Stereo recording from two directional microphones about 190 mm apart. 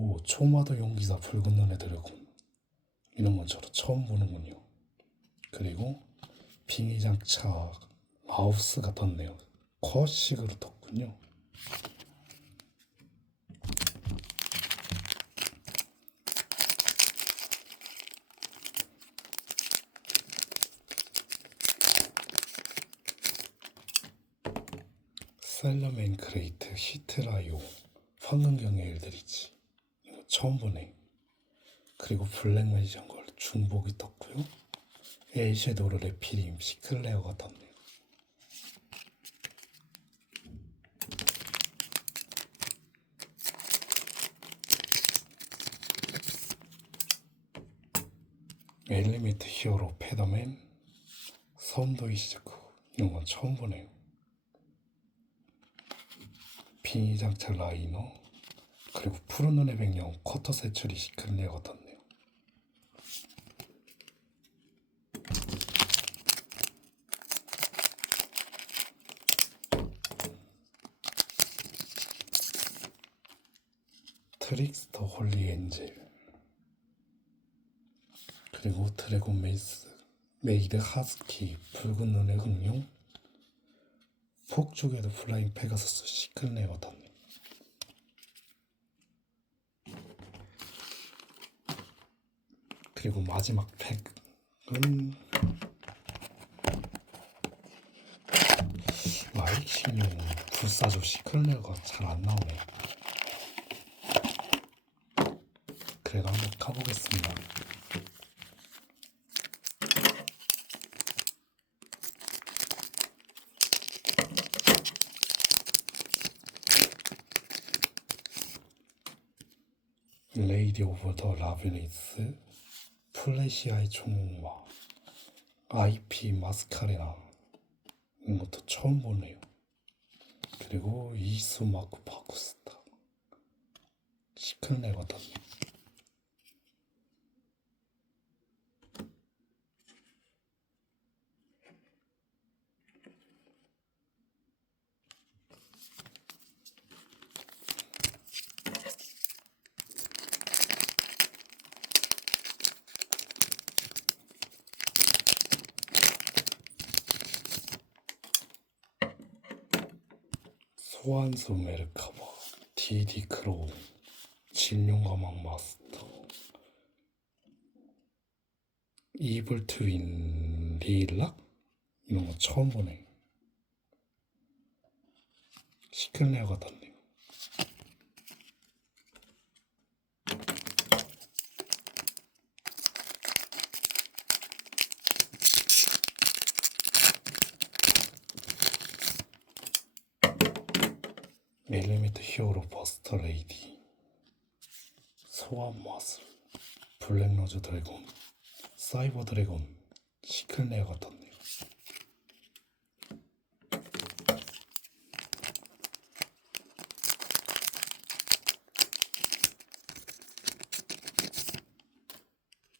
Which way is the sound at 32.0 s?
30° right (ahead or behind).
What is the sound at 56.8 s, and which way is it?
Speech, 55° right (ahead or behind).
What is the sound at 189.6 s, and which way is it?
Scissors, 25° right (ahead or behind).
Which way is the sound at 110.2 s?
40° right (ahead or behind).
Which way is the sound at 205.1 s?
50° right (ahead or behind).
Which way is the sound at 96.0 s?
35° right (ahead or behind).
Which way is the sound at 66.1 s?
55° right (ahead or behind).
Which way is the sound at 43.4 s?
55° right (ahead or behind).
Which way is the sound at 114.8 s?
45° right (ahead or behind).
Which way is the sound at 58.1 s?
25° right (ahead or behind).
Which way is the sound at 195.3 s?
30° right (ahead or behind).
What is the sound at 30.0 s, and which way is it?
Speech, 30° right (ahead or behind).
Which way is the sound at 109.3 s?
60° right (ahead or behind).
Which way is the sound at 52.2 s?
55° right (ahead or behind).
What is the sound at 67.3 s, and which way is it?
Camera, 50° right (ahead or behind).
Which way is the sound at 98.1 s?
40° right (ahead or behind).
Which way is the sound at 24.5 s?
15° right (ahead or behind).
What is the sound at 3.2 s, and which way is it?
Speech, 30° right (ahead or behind).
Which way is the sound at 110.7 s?
40° right (ahead or behind).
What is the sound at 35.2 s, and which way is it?
Speech, 30° right (ahead or behind).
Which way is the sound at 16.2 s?
55° right (ahead or behind).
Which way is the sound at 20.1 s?
55° right (ahead or behind).